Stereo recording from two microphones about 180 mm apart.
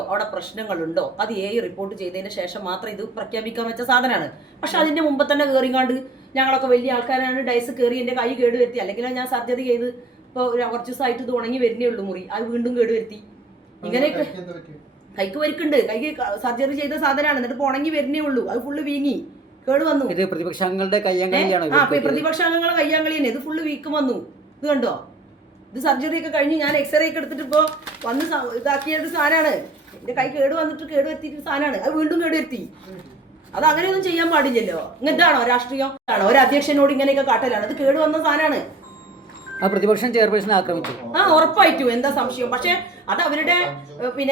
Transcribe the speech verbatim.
അവിടെ പ്രശ്നങ്ങളുണ്ടോ അത് A report ചെയ്തതിന് ശേഷം മാത്രം ഇത് പ്രഖ്യാപിക്കാൻ വെച്ച സാധനമാണ്. പക്ഷെ അതിന്റെ മുമ്പ് തന്നെ കയറിങ്ങാണ്ട് ഞങ്ങളൊക്കെ വലിയ ആൾക്കാരാണ്, ഡൈസ് കയറി എൻ്റെ കൈ കേടുവരുത്തി, അല്ലെങ്കിൽ ഞാൻ സർജറി ചെയ്ത് ഇപ്പോൾ കുറച്ച് ദിവസമായിട്ട് ഇത് ഉണങ്ങി വരുന്നേ ഉള്ളൂ മുറി, അത് വീണ്ടും കേടുവരുത്തി. ഇങ്ങനെയൊക്കെ കൈക്ക് വരിക്കുണ്ട്, കൈക്ക് സർജറി ചെയ്ത സാധനമാണ്, എന്നിട്ട് ഇപ്പോൾ ഉണങ്ങി വരുന്നേ ഉള്ളൂ, അത് ഫുള്ള് വീങ്ങി കേട് വന്നു. ഇത് പ്രതിപക്ഷാംഗങ്ങളുടെ കയ്യാങ്കളിയാണ്. ആ പ്രതിപക്ഷാംഗങ്ങളുടെ കയ്യാങ്കളി തന്നെ, ഇത് ഫുള്ള് വീക്ക് വന്നു. ഇത് കണ്ടോ, ഇത് സർജറി ഒക്കെ കഴിഞ്ഞ് ഞാൻ എക്സ്റേ ഒക്കെ എടുത്തിട്ട് ഇപ്പോൾ വന്ന് ഇതാക്കിയത് സാധനമാണ്. എൻ്റെ കൈ കേട് വന്നിട്ട് കേട് വരുത്തിയിട്ട് സാധനമാണ്, അത് വീണ്ടും കേട് വരുത്തി. അത് അങ്ങനെയൊന്നും ചെയ്യാൻ പാടില്ലല്ലോ. ഇങ്ങനത്താണോ രാഷ്ട്രീയം? ആണോ ഒരു അധ്യക്ഷനോട് ഇങ്ങനെയൊക്കെ കാട്ടലാണ്? അത് കേട് വന്ന സാധനമാണ്. ആ പ്രതിപക്ഷം ചെയർപേഴ്സണെ ആക്രമിച്ചു. ആ ഉറപ്പായിട്ടും, എന്താ സംശയം? പക്ഷെ അത് അവരുടെ പിന്നെ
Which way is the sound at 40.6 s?
25° left (ahead or behind).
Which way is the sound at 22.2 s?
20° left (ahead or behind).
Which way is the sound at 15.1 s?
25° left (ahead or behind).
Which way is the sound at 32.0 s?
20° left (ahead or behind).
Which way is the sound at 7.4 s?
25° left (ahead or behind).